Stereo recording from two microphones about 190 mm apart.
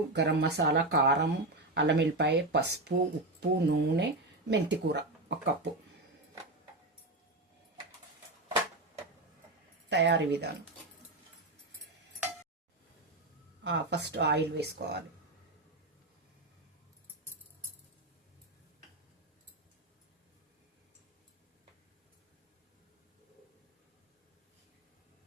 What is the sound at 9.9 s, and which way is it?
Speech, 65° right (ahead or behind).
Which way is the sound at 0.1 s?
65° right (ahead or behind).